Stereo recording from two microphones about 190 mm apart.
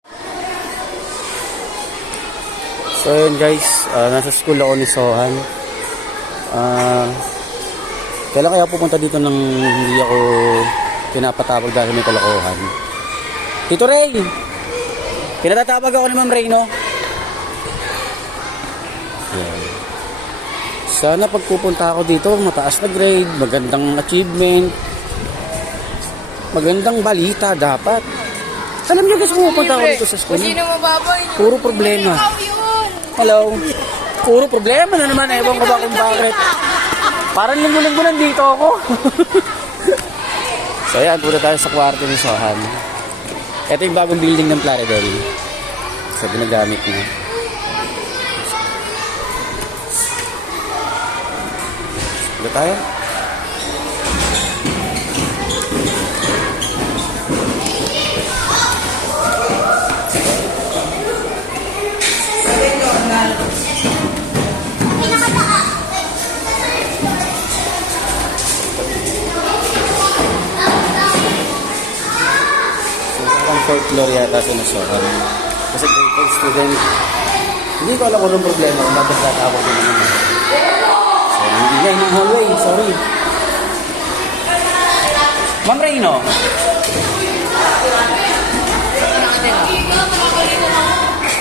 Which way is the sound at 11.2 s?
20° right (ahead or behind).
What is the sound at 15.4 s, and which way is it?
A man's voice, 35° right (ahead or behind).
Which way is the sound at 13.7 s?
25° right (ahead or behind).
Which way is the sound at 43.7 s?
35° right (ahead or behind).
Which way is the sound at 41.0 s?
15° right (ahead or behind).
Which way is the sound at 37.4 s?
10° right (ahead or behind).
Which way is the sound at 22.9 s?
20° right (ahead or behind).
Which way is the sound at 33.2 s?
25° right (ahead or behind).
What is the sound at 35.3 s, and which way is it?
Speech, centre (ahead or behind).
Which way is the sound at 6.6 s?
20° right (ahead or behind).